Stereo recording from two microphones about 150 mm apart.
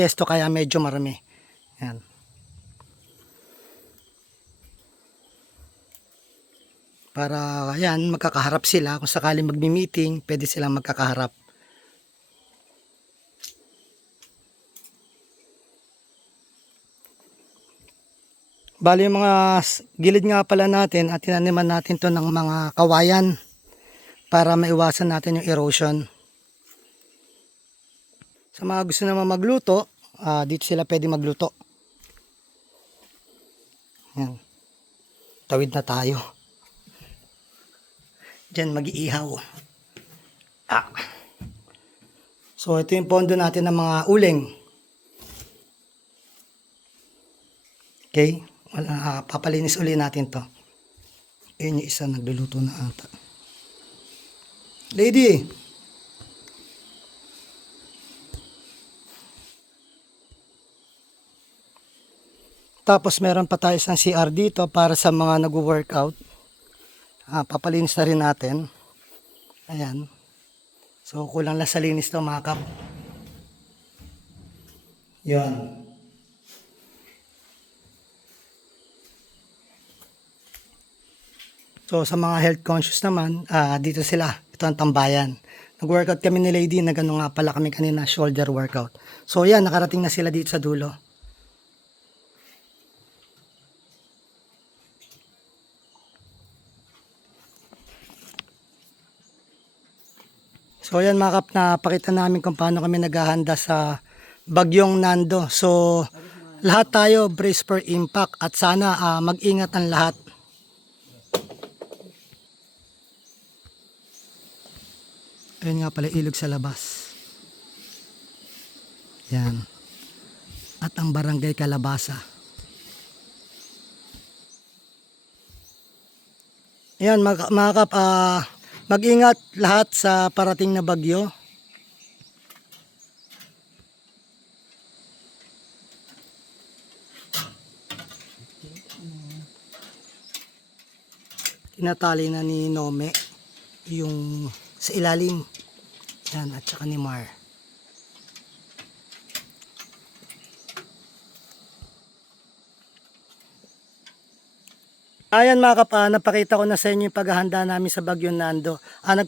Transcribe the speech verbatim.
Esto kaya medyo marami. Yan. Para yan, magkakaharap sila. Kung sakaling magmi-meeting, pwede silang magkakaharap. Bali yung mga gilid nga pala natin at tinaniman natin to ng mga kawayan para maiwasan natin yung erosion. Sa mga gusto naman magluto, uh, dito sila pwede magluto. Yan. Tawid na tayo. Diyan mag-iihaw. Ah. So ito yung pondo natin ng mga uling. Okay. Uh, papalinis uli natin to. Ayun yung isa nagluluto na ata. Lady! Tapos meron pa tayo isang C R dito para sa mga nag-workout. Ah, papalinis na rin natin. Ayan. So kulang lang sa linis to mga kap. Yan. So sa mga health conscious naman, uh, dito sila. Ito ang tambayan. Nag-workout kami ni Lady, nagano nga pala kami kanina, shoulder workout. So yan, nakarating na sila dito sa dulo. So yan mga kap, napakita namin kung paano kami naghahanda sa bagyong Nando. So lahat tayo brace for impact at sana uh, mag-ingat ang lahat. Ayun nga pala ilog sa labas. Yan. At ang barangay Kalabasa. Yan mga, mga kap, uh, mag-ingat lahat sa parating na bagyo. Tinatali na ni Nome yung sa ilalim. Yan, at saka ni Mar. Ayan mga kap, napakita ko na sa inyo yung paghahanda namin sa bagyong Nando. Ah,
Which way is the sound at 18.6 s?
15° right (ahead or behind).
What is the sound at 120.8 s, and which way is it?
Speech, centre (ahead or behind).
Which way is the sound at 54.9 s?
Centre (ahead or behind).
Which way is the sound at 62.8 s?
15° right (ahead or behind).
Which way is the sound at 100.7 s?
5° right (ahead or behind).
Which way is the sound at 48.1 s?
5° right (ahead or behind).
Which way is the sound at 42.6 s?
10° left (ahead or behind).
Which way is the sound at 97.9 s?
70° left (ahead or behind).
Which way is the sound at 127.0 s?
5° left (ahead or behind).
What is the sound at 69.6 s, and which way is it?
Speech, 5° left (ahead or behind).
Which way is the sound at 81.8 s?
20° right (ahead or behind).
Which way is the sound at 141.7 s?
10° left (ahead or behind).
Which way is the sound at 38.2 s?
Centre (ahead or behind).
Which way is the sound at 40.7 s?
5° left (ahead or behind).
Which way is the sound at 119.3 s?
Centre (ahead or behind).